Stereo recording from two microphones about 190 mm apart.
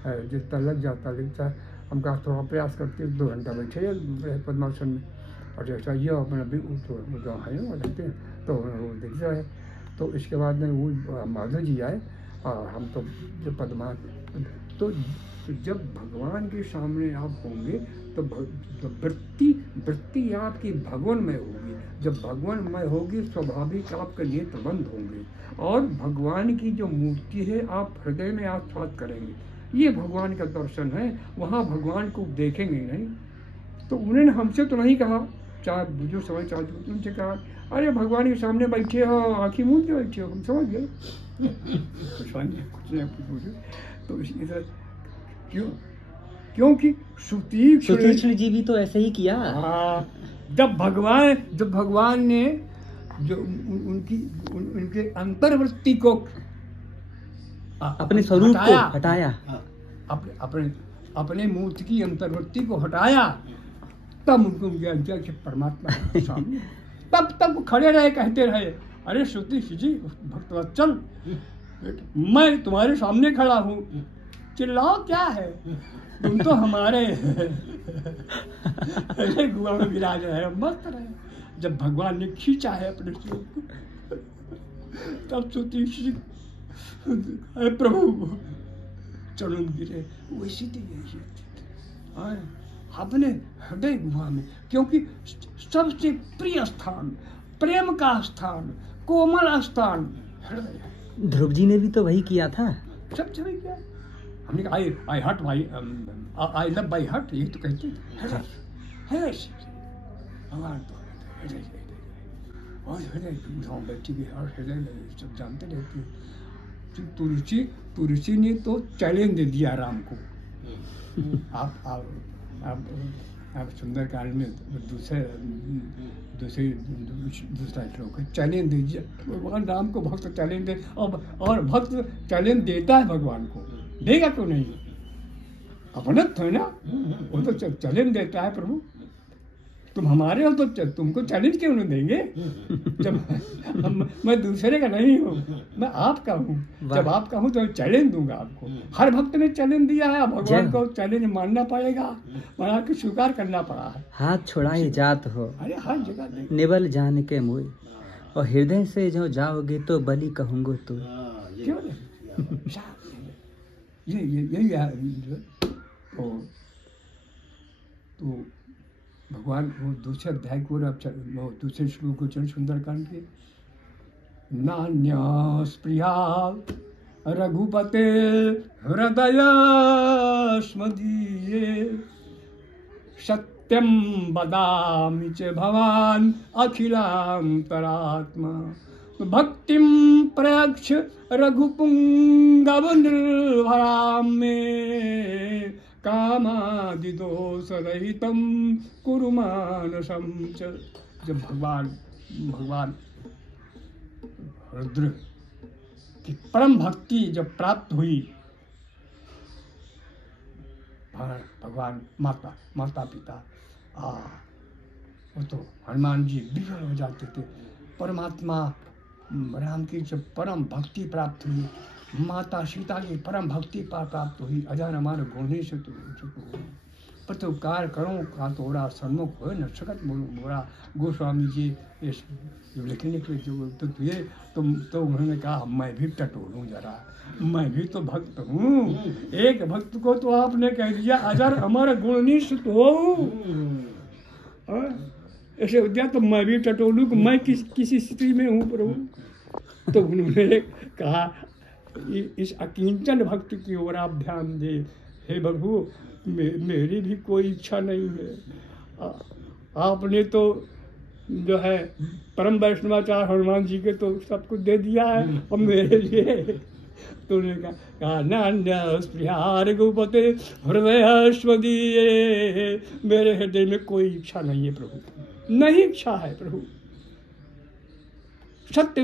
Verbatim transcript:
है, जितना लग जाता लगता है। हम कहा थोड़ा प्रयास करते दो घंटा बैठे पद्मासन में, और जैसा ये अपना भी तो है रहते हैं तो रोज दिख रहा है। तो इसके बाद में वो माधव जी आए और हम तो जब पद्मा तो जब भगवान के सामने आप होंगे तो वृत्ति वृत्ति आपकी भगवानमय होगी। जब भगवानमय होगी स्वाभाविक आपके नेत्र बंद होंगे और भगवान की जो मूर्ति है आप हृदय में आस्वाद करेंगे। ये भगवान का दर्शन है, वहाँ भगवान को देखेंगे नहीं। तो उन्होंने हमसे तो नहीं कहा, चाहे जो समझ चाहे उनसे कहा अरे भगवान के सामने बैठे हो आँखी मूंद के बैठे हो, हम समझ गए कुछ नहीं पूछे। तो इधर क्यों? क्योंकि सुतीक्ष्ण जी भी तो ऐसे ही किया। हाँ, जब भगवान जब भगवान ने जो उन, उनकी उन, उनके अंतर्वृत्ति को अपने स्वरूप को हटाया, अपने अपने अपने मूर्ति की अंतर्वृत्ति को हटाया, तब उनको ज्ञान कि परमात्मा सामने तब तक खड़े रहे, कहते रहे अरे श्रुति जी भक्तवत्सल मैं तुम्हारे सामने खड़ा हूँ, चिल्लाओ क्या है, तुम तो हमारे अरे गुआ में विराज रहे, मस्त रहे। जब भगवान ने खींचा है अपने स्वरूप को तब श्रुति प्रभु चरण गिरे। वैसी थी यही अपने हृदय गुहा में, क्योंकि सबसे प्रिय स्थान, प्रेम का स्थान, कोमल स्थान हृदय। ध्रुव जी ने भी तो वही किया था, सब वही किया। हमने कहा आई आई हट भाई आई लव बाई हट, यही तो कहते थे है हमारा तो हृदय और हृदय गाँव बैठी हुई और हृदय में सब जानते रहते हैं। तुलसी तुलसी ने तो चैलेंज दे दिया राम को, आप आप आप आप सुंदरकांड में दूसरे दूसरे दूसरा श्लोक है, चैलेंज दीजिए। भगवान राम को भक्त चैलेंज दे और और भक्त चैलेंज देता है भगवान को, देगा क्यों नहीं? अपनत्व है ना, वो तो चैलेंज देता है प्रभु। तुम हमारे हो तो तुमको चैलेंज क्यों नहीं देंगे? जब हम, मैं दूसरे का नहीं हूँ, मैं आपका हूँ। जब आपका हूँ तो मैं चैलेंज दूंगा आपको। हर भक्त ने चैलेंज दिया है, भगवान को चैलेंज मानना पड़ेगा, बना के स्वीकार करना पड़ा है। हाथ छुड़ाए जात हो, अरे हर जगह निबल जान के मुँह, और हृदय से जो जाओगे तो बलि कहूँगो तो। क्यों ये यही है। तो तो भगवान वो दूसरे अध्याय को वो दूसरे श्लोक को चल सुंदरकांड के, नान्यास प्रिया रघुपते हृदय स्मदीये सत्यम वदामि च भवान अखिलांतरात्मा भक्तिम प्रयक्ष रघुपुंगव निर्भराम में कामादि दोष रहितम कुरु मानसम च। जब भगवान भगवान रुद्र की परम भक्ति जब प्राप्त हुई, भगवान माता माता पिता आ वो तो हनुमान जी विफल हो जाते थे। परमात्मा राम की जब परम भक्ति प्राप्त हुई, माता सीता की परम भक्ति प्राप्त हुई, अजान हमारे गुणे से तो परोपकार करो का तोड़ा सन्मुख हो न सकत बोरा। गोस्वामी जी इस लिखने के जो तो तुझे तुम तो उन्होंने कहा मैं भी टटोलूं जरा, मैं भी तो भक्त हूँ। एक भक्त को तो आपने कह दिया अजर अमर गुणनिष्ठ तो ऐसे हो गया, तो मैं भी टटोलूं कि मैं किस किसी स्थिति में हूँ प्रभु। तो उन्होंने कहा इस अकिंचन भक्ति की ओर आप ध्यान दे। हे प्रभु मे, मेरी भी कोई इच्छा नहीं है। आ, आपने तो जो है परम वैष्णवाचार्य हनुमान जी के तो सब कुछ दे दिया है और मेरे लिए तो उन्होंने कहा नान्य गोपते हृदय स्वदीये, मेरे हृदय में कोई इच्छा नहीं है प्रभु, नहीं इच्छा है प्रभु। सत्य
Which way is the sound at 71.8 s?
5° left (ahead or behind).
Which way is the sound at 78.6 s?
30° left (ahead or behind).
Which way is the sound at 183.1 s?
Centre (ahead or behind).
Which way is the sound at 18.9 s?
10° left (ahead or behind).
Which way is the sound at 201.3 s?
5° left (ahead or behind).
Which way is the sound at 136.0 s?
Centre (ahead or behind).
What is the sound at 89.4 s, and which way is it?
A man's voice, centre (ahead or behind).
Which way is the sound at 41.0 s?
40° right (ahead or behind).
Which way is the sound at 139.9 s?
5° left (ahead or behind).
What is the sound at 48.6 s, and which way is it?
Speech, 30° left (ahead or behind).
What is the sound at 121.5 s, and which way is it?
Speech, centre (ahead or behind).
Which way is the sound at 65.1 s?
10° left (ahead or behind).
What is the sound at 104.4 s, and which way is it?
Speech, centre (ahead or behind).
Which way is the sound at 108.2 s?
10° left (ahead or behind).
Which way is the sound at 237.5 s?
10° left (ahead or behind).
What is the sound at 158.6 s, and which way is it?
Speech, 25° left (ahead or behind).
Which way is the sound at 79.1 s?
10° left (ahead or behind).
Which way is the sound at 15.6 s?
10° left (ahead or behind).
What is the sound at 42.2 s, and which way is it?
Speech, 5° left (ahead or behind).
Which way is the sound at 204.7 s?
Centre (ahead or behind).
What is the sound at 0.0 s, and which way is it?
Speech, 10° left (ahead or behind).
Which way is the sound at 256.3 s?
5° left (ahead or behind).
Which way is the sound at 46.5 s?
10° left (ahead or behind).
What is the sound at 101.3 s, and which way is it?
Speech, 35° left (ahead or behind).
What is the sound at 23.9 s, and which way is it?
Speech, 5° left (ahead or behind).